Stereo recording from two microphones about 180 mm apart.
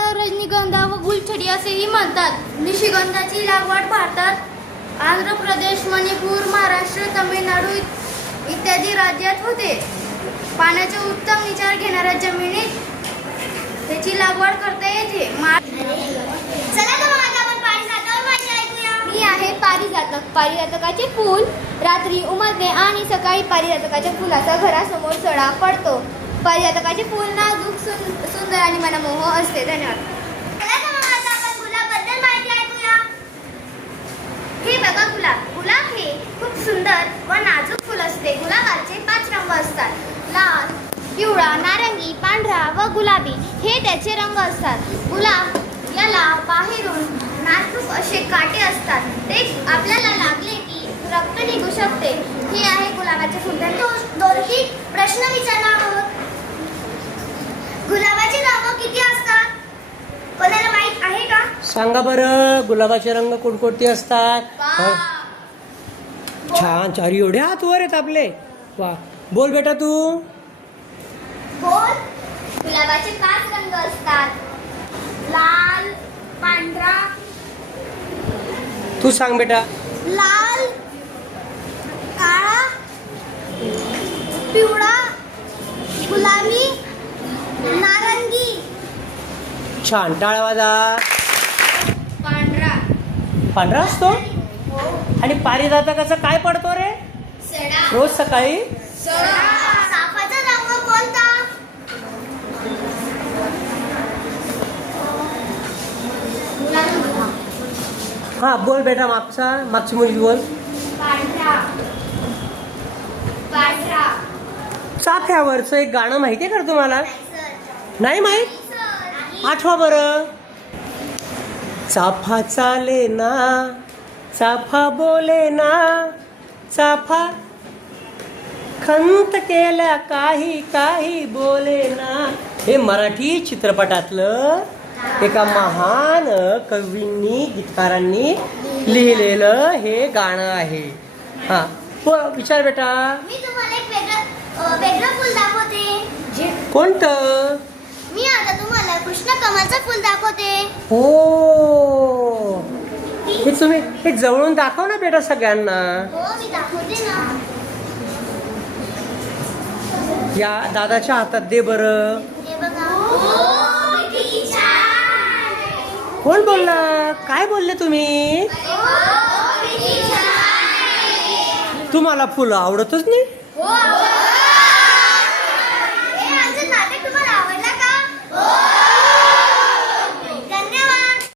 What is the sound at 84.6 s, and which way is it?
A child's voice, 15° right (ahead or behind).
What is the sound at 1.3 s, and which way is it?
A woman's voice, centre (ahead or behind).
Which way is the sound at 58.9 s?
Centre (ahead or behind).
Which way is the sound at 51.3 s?
Centre (ahead or behind).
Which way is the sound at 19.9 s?
5° left (ahead or behind).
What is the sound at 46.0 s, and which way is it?
Children playing, 5° right (ahead or behind).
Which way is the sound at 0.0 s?
20° left (ahead or behind).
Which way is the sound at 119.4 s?
Centre (ahead or behind).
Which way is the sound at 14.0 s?
5° left (ahead or behind).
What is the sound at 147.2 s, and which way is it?
Speech, 25° left (ahead or behind).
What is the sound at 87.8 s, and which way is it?
Child singing, 20° right (ahead or behind).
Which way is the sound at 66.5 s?
35° left (ahead or behind).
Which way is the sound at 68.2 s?
45° left (ahead or behind).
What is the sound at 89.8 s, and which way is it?
Speech, 5° left (ahead or behind).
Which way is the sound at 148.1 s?
5° left (ahead or behind).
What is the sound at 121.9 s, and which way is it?
A woman's voice, centre (ahead or behind).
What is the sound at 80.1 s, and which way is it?
A child's voice, 25° right (ahead or behind).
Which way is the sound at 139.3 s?
10° left (ahead or behind).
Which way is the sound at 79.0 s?
5° left (ahead or behind).